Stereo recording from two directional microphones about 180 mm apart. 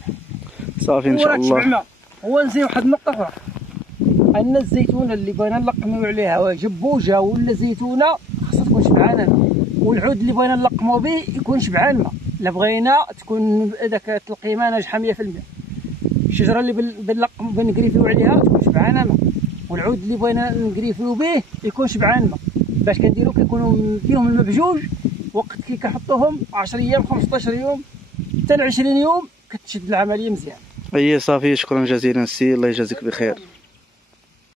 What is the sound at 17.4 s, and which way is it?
Speech, 15° right (ahead or behind).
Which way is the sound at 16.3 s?
10° right (ahead or behind).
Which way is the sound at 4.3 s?
Centre (ahead or behind).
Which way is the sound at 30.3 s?
5° right (ahead or behind).